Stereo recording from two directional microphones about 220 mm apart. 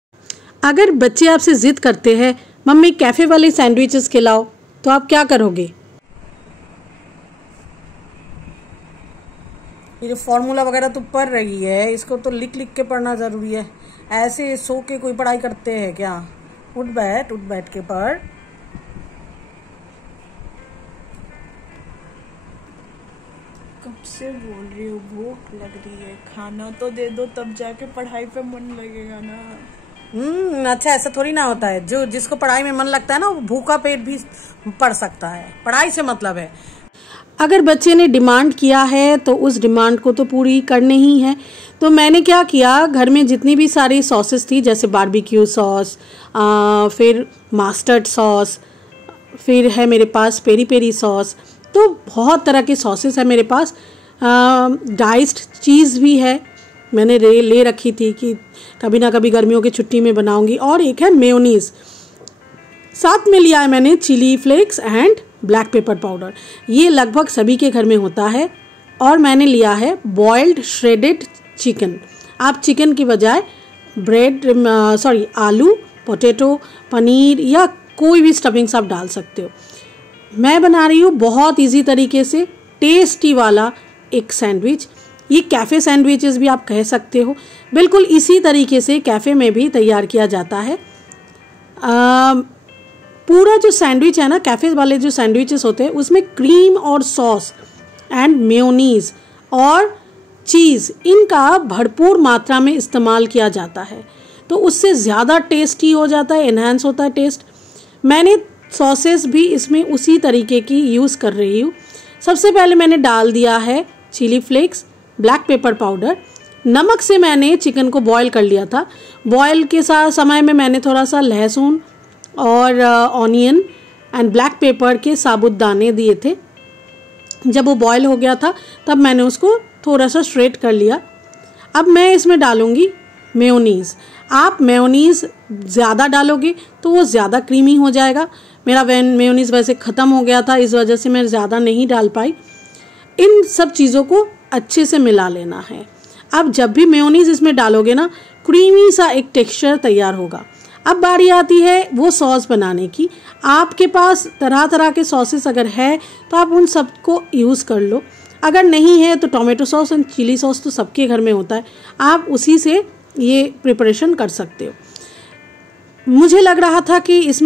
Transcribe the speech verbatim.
अगर बच्चे आपसे ज़िद करते हैं मम्मी कैफ़े वाले सैंडविचेस खिलाओ, तो आप क्या करोगे? ये जो फॉर्मूला वगैरह तो पढ़ रही है, इसको तो लिख लिख के पढ़ना ज़रूरी है। ऐसे सो के कोई पढ़ाई करते हैं क्या? उठ बैठ, उठ बैठ के पढ़। कब से बोल रही हूँ, भूख लग रही है, खाना तो दे दो, तब जाके पढ़ाई पे मन लगेगा ना। हम्म अच्छा, ऐसा थोड़ी ना होता है। जो जिसको पढ़ाई में मन लगता है ना, वो भूखा पेट भी पढ़ सकता है। पढ़ाई से मतलब है। अगर बच्चे ने डिमांड किया है तो उस डिमांड को तो पूरी करनी ही है। तो मैंने क्या किया, घर में जितनी भी सारी सॉसेस थी, जैसे बारबेक्यू सॉस, फिर मस्टर्ड सॉस, फिर है मेरे पास पेरी पेरी सॉस, तो बहुत तरह के सॉसेस है मेरे पास। डाइस्ड चीज़ भी है, मैंने ले ले रखी थी कि कभी ना कभी गर्मियों की छुट्टी में बनाऊंगी। और एक है मेयोनीज़, साथ में लिया है मैंने chilli flakes and black pepper powder. ये लगभग सभी के घर में होता है। और मैंने लिया है बॉइल्ड श्रेडेड चिकन। आप चिकन की बजाय ब्रेड सॉरी आलू, पोटैटो, पनीर या कोई भी स्टफिंग्स आप डाल सकते हो। मैं बना रही हूँ बहुत इजी तरीके से टेस्टी वाला एक सैंडविच। ये कैफ़े सैंडविचेस भी आप कह सकते हो। बिल्कुल इसी तरीके से कैफ़े में भी तैयार किया जाता है। आ, पूरा जो सैंडविच है ना, कैफ़े वाले जो सैंडविचेस होते हैं, उसमें क्रीम और सॉस एंड मेयोनीज़ और चीज़, इनका भरपूर मात्रा में इस्तेमाल किया जाता है, तो उससे ज़्यादा टेस्टी हो जाता है, एनहांस होता है टेस्ट। मैंने सॉसेस भी इसमें उसी तरीके की यूज़ कर रही हूँ। सबसे पहले मैंने डाल दिया है chilli flakes, black pepper powder. नमक से मैंने चिकन को बॉईल कर लिया था। बॉईल के साथ समय में मैंने थोड़ा सा लहसुन और ऑनियन एंड ब्लैक पेपर के साबुत दाने दिए थे। जब वो बॉईल हो गया था तब मैंने उसको थोड़ा सा श्रेड कर लिया। अब मैं इसमें डालूँगी मेयोनीज़। आप मेयोनीज़ ज़्यादा डालोगे तो वो ज़्यादा क्रीमी हो जाएगा। मेरा मेयोनीज़ वैसे ख़त्म हो गया था, इस वजह से मैं ज़्यादा नहीं डाल पाई। इन सब चीज़ों को अच्छे से मिला लेना है। अब जब भी मेयोनीज़ इसमें डालोगे ना, क्रीमी सा एक टेक्सचर तैयार होगा। अब बारी आती है वो सॉस बनाने की। आपके पास तरह तरह के सॉसेस अगर है तो आप उन सब को यूज़ कर लो। अगर नहीं है तो tomato sauce and chilli sauce तो सबके घर में होता है, आप उसी से ये प्रिपरेशन कर सकते हो। मुझे लग रहा था कि इसमें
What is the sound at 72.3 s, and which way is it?
A woman's voice, 5° left (ahead or behind).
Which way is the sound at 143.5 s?
5° left (ahead or behind).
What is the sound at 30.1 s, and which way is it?
A woman's voice, centre (ahead or behind).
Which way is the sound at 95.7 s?
5° left (ahead or behind).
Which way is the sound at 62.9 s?
5° left (ahead or behind).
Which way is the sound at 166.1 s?
Centre (ahead or behind).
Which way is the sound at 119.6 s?
Centre (ahead or behind).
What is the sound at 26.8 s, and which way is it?
Speech, 5° right (ahead or behind).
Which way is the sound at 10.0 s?
15° left (ahead or behind).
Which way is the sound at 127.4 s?
5° left (ahead or behind).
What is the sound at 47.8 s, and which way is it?
Speech, 5° left (ahead or behind).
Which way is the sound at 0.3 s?
Centre (ahead or behind).